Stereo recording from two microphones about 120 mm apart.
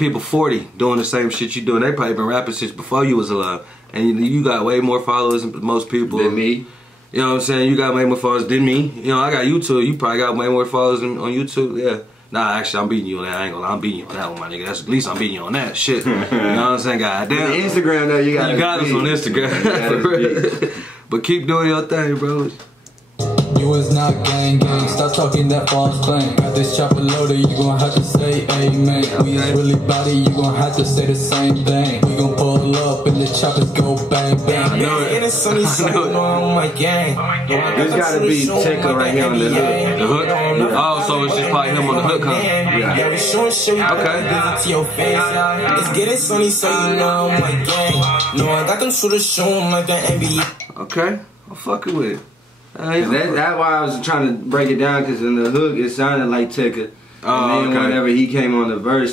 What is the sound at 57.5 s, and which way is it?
Speech, 5° left (ahead or behind).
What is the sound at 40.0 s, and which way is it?
Music, 5° right (ahead or behind).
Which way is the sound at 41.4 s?
10° right (ahead or behind).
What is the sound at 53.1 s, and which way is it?
Speech, 5° left (ahead or behind).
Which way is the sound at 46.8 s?
30° left (ahead or behind).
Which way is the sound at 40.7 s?
5° right (ahead or behind).